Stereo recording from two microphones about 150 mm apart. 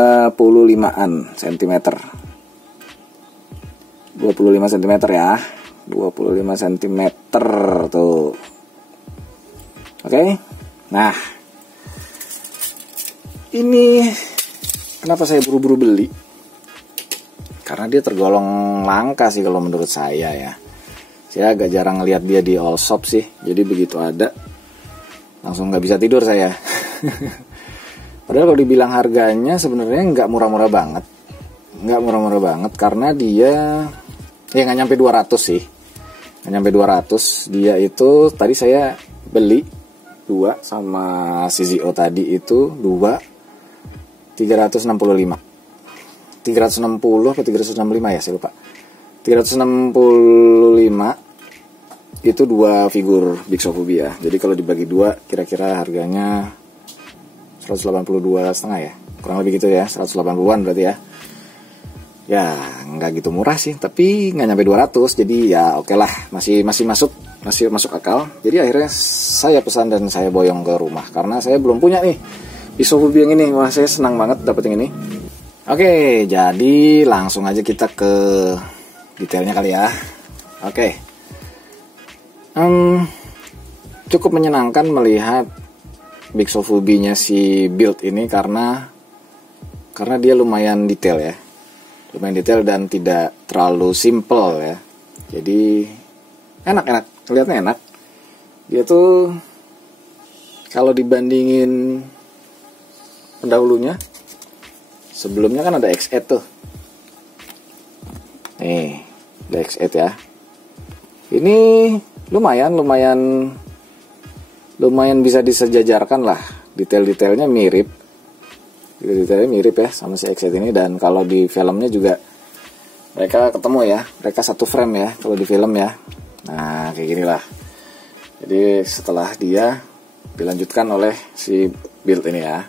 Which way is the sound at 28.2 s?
15° left (ahead or behind).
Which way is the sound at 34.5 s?
15° left (ahead or behind).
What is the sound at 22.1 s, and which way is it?
Speech, 10° left (ahead or behind).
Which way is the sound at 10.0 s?
20° left (ahead or behind).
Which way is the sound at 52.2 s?
20° left (ahead or behind).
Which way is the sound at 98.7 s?
20° right (ahead or behind).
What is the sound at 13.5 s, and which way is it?
Speech, 10° left (ahead or behind).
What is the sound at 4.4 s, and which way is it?
Speech, 20° left (ahead or behind).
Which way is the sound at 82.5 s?
10° left (ahead or behind).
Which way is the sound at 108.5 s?
10° left (ahead or behind).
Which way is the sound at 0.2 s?
20° left (ahead or behind).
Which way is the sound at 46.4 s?
20° left (ahead or behind).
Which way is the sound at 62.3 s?
10° left (ahead or behind).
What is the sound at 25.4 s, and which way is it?
Speech, 10° left (ahead or behind).